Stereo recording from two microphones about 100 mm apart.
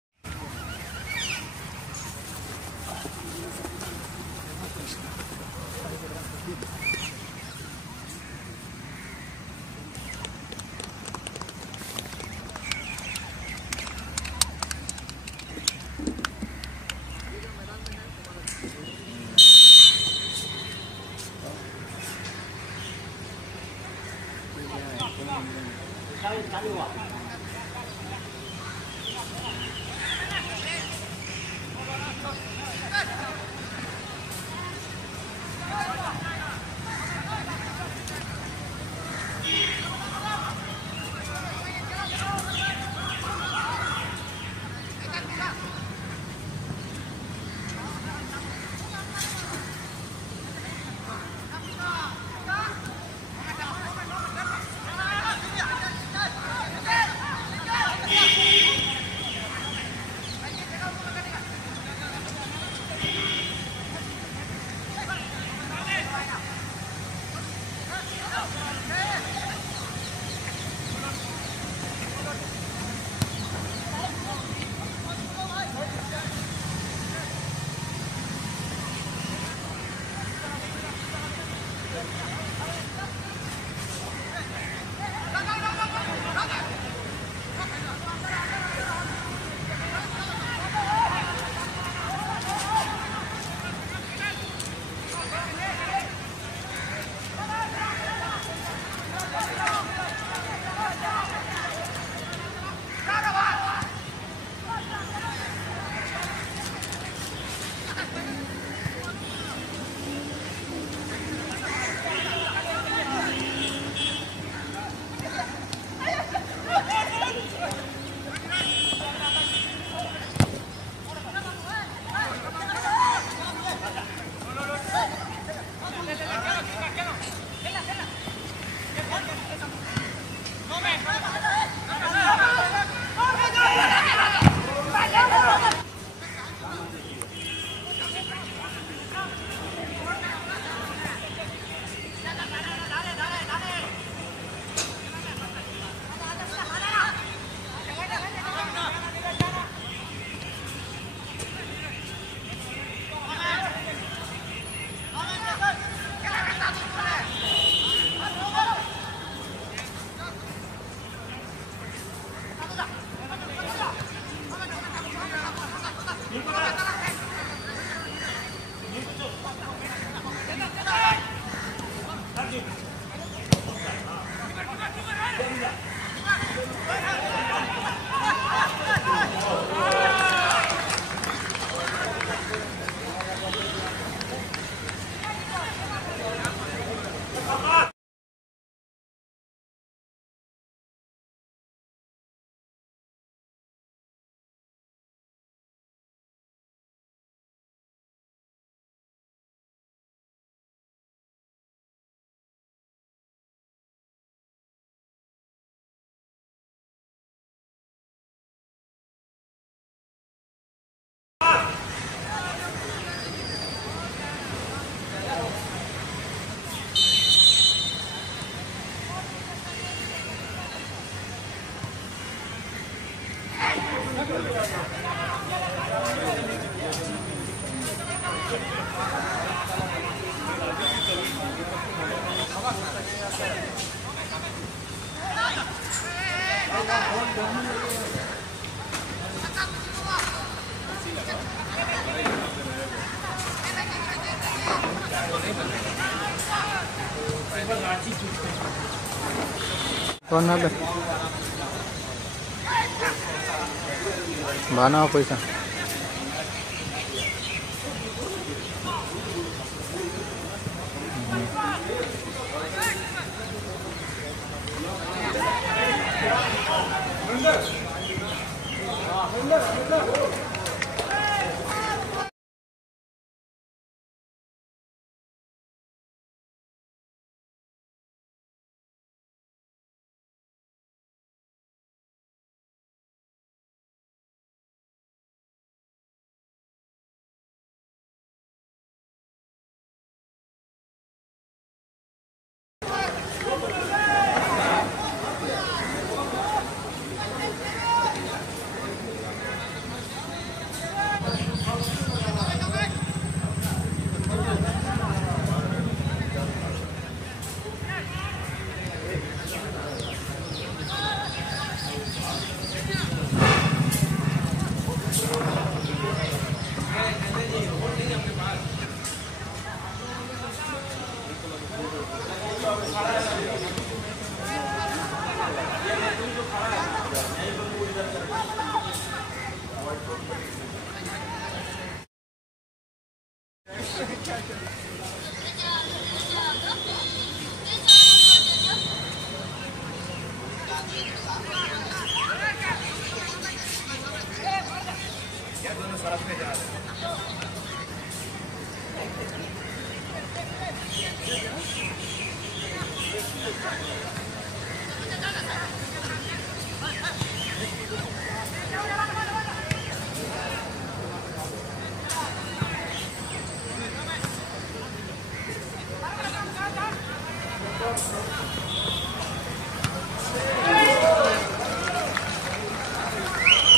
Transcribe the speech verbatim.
Kona mana पैसा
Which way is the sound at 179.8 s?
15° left (ahead or behind).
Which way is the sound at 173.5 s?
Centre (ahead or behind).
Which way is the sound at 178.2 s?
Centre (ahead or behind).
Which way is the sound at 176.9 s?
Centre (ahead or behind).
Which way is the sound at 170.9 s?
20° right (ahead or behind).